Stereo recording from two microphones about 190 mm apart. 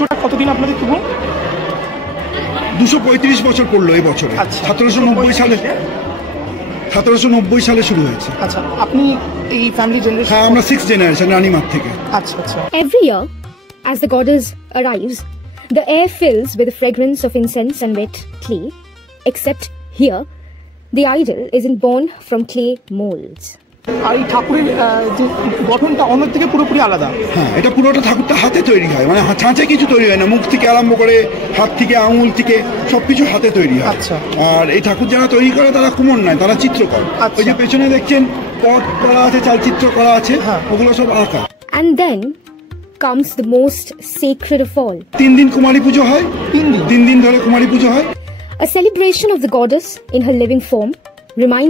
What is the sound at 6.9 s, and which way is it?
Speech, 65° left (ahead or behind).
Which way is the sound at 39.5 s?
65° left (ahead or behind).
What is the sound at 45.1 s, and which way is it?
A man's voice, 65° left (ahead or behind).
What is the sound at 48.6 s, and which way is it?
Speech, 30° left (ahead or behind).